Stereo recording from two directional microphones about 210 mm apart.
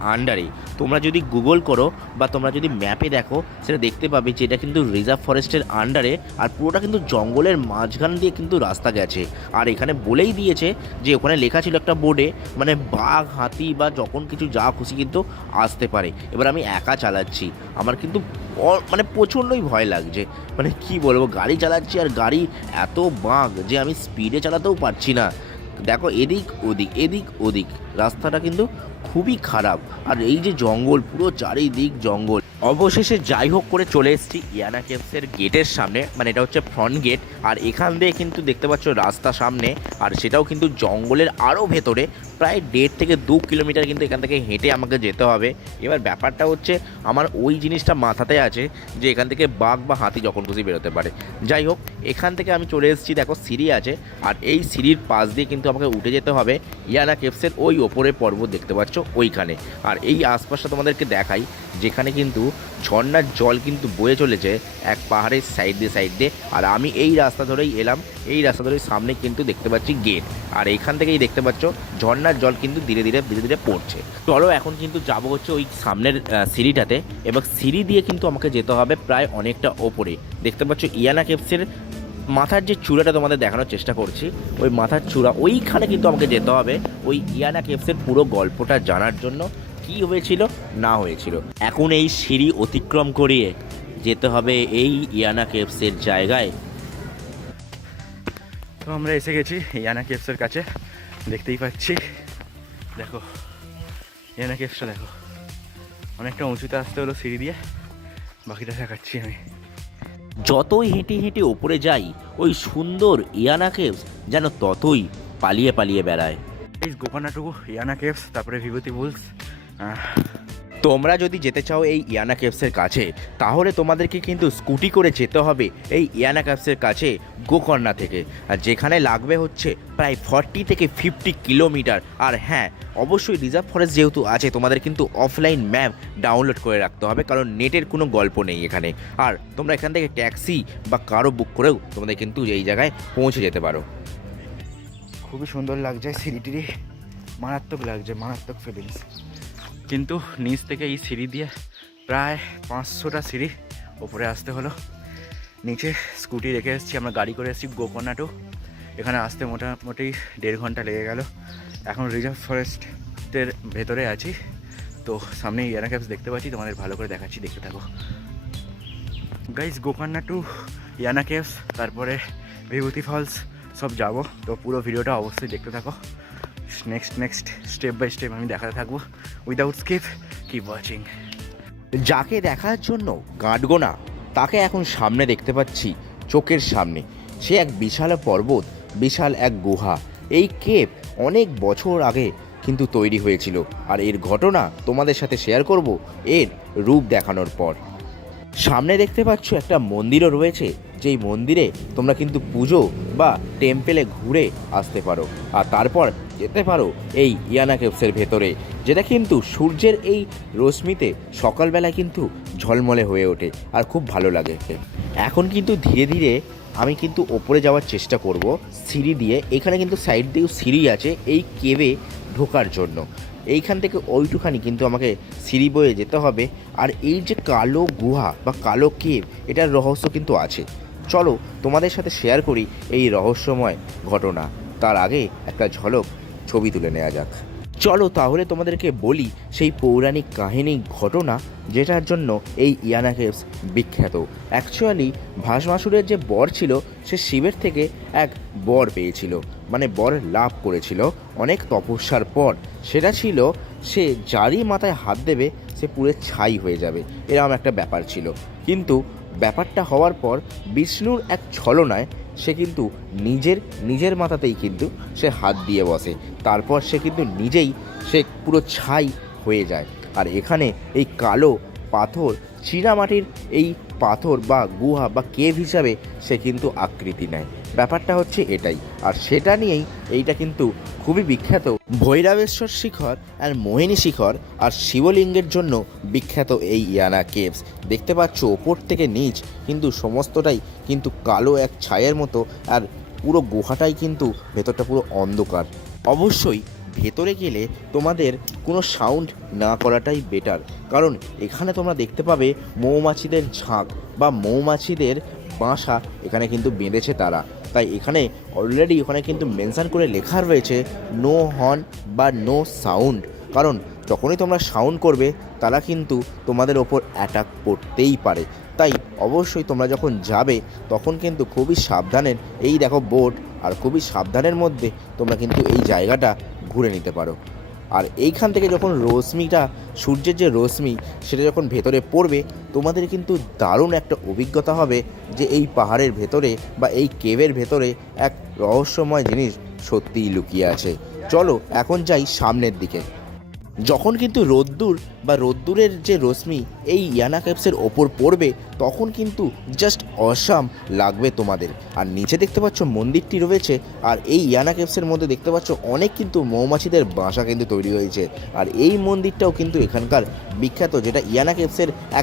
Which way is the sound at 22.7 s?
30° left (ahead or behind).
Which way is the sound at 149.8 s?
5° right (ahead or behind).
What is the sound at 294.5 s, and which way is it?
Speech, 20° left (ahead or behind).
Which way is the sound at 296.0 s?
40° left (ahead or behind).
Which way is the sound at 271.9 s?
15° left (ahead or behind).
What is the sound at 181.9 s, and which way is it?
Speech, 40° left (ahead or behind).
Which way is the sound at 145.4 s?
10° right (ahead or behind).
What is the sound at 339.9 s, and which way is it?
Speech, 15° left (ahead or behind).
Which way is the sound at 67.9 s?
35° left (ahead or behind).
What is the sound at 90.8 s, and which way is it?
Speech, 30° left (ahead or behind).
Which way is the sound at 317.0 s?
20° left (ahead or behind).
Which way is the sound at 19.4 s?
20° left (ahead or behind).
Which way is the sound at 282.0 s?
40° left (ahead or behind).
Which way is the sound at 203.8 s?
30° left (ahead or behind).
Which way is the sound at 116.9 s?
5° right (ahead or behind).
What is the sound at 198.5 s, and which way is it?
Speech, 30° left (ahead or behind).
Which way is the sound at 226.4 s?
25° left (ahead or behind).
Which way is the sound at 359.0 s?
10° left (ahead or behind).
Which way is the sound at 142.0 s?
30° left (ahead or behind).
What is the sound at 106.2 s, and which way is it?
Speech, centre (ahead or behind).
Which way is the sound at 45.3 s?
35° left (ahead or behind).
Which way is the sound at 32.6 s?
35° left (ahead or behind).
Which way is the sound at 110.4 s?
40° left (ahead or behind).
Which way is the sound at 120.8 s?
40° left (ahead or behind).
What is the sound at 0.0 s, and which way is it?
Speech, 25° left (ahead or behind).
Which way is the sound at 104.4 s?
Centre (ahead or behind).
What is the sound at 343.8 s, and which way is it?
Speech, 35° left (ahead or behind).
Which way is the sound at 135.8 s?
40° left (ahead or behind).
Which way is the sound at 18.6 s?
35° left (ahead or behind).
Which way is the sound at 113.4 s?
25° left (ahead or behind).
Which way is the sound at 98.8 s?
15° right (ahead or behind).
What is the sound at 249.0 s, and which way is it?
Speech, 25° left (ahead or behind).